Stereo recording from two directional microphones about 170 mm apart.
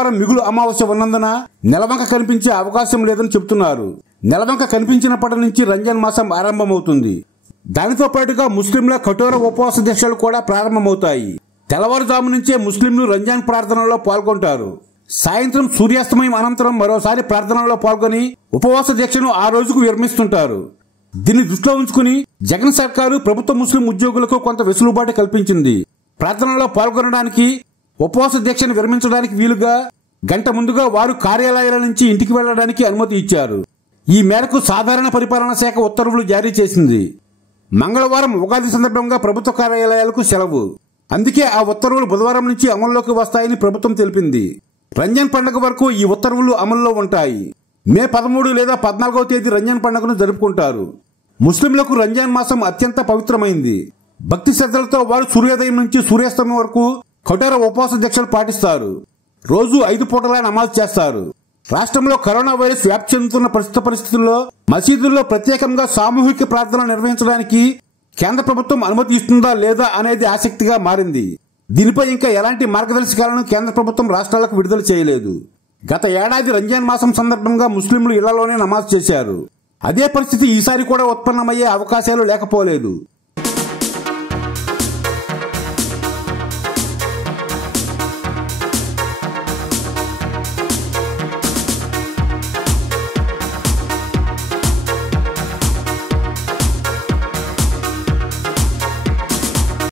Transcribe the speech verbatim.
మిగులు అమావాస్య ఉన్నందున నెలవంక కనిపించే అవకాశం లేదని చెబుతున్నారు. నెలవంక కనిపించినప్పటి నుంచి రంజాన్ మాసం ఆరంభమవుతుంది. దానితో పాటుగా ముస్లింల కఠోర ఉపవాస దీక్షలు కూడా ప్రారంభమవుతాయి. తెల్లవారుజాము నుంచే ముస్లింలు రంజాన్ ప్రార్థనలో పాల్గొంటారు. సాయంత్రం సూర్యాస్తమయం అనంతరం మరోసారి ప్రార్థనలో పాల్గొని ఉపవాస దీక్షను ఆ రోజుకు విరమిస్తుంటారు. దీన్ని దృష్టిలో ఉంచుకుని జగన్ సర్కారు ప్రభుత్వ ముస్లిం ఉద్యోగులకు కొంత వెసులుబాటు కల్పించింది. ప్రార్థనలో పాల్గొనడానికి, ఉపవాస దీక్షను విరమించడానికి వీలుగా గంట ముందుగా వారు కార్యాలయాల నుంచి ఇంటికి వెళ్లడానికి అనుమతి ఇచ్చారు. ఈ మేరకు సాధారణ పరిపాలనా శాఖ ఉత్తర్వులు జారీ చేసింది. మంగళవారం ఉగాది సందర్భంగా ప్రభుత్వ కార్యాలయాలకు సెలవు. అందుకే ఆ ఉత్తర్వులు బుధవారం నుంచి అమల్లోకి వస్తాయని ప్రభుత్వం తెలిపింది. రంజాన్ పండుగ వరకు ఈ ఉత్తర్వులు అమల్లో ఉంటాయి. మే పదమూడు లేదా పద్నాలుగవ తేదీ రంజాన్ పండుగను జరుపుకుంటారు. ముస్లింలకు రంజాన్ మాసం అత్యంత పవిత్రమైంది. భక్తి శ్రద్ధలతో వారు సూర్యోదయం నుంచి సూర్యాస్తమయం వరకు కఠోర ఉపవాస దీక్షలు పాటిస్తారు. రోజు ఐదు పూటలా నమాజ్ చేస్తారు. రాష్ట్రంలో కరోనా వైరస్ వ్యాప్తి చెందుతున్న ప్రస్తుత పరిస్థితుల్లో మసీదుల్లో ప్రత్యేకంగా సామూహిక ప్రార్థనలు నిర్వహించడానికి కేంద్ర ప్రభుత్వం అనుమతి ఇస్తుందా లేదా అనేది ఆసక్తిగా మారింది. దీనిపై ఇంకా ఎలాంటి మార్గదర్శకాలను కేంద్ర ప్రభుత్వం రాష్ట్రాలకు విడుదల చేయలేదు. గత ఏడాది రంజాన్ మాసం సందర్భంగా ముస్లింలు ఇళ్లలోనే నమాజ్ చేశారు. అదే పరిస్థితి ఈసారి కూడా ఉత్పన్నమయ్యే అవకాశాలు లేకపోలేదు.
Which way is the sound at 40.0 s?
35° left (ahead or behind).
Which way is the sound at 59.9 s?
35° left (ahead or behind).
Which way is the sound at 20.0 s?
35° left (ahead or behind).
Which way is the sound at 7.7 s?
30° left (ahead or behind).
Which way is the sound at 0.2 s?
30° left (ahead or behind).